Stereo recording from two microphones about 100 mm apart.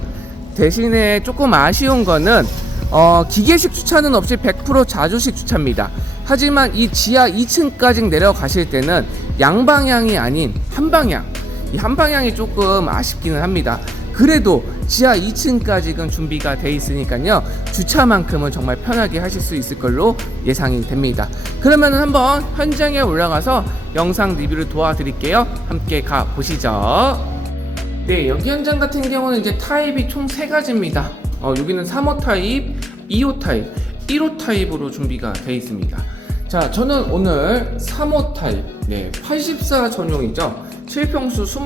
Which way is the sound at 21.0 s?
35° right (ahead or behind).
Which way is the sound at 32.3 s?
Centre (ahead or behind).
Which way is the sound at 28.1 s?
35° right (ahead or behind).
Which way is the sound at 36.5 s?
45° right (ahead or behind).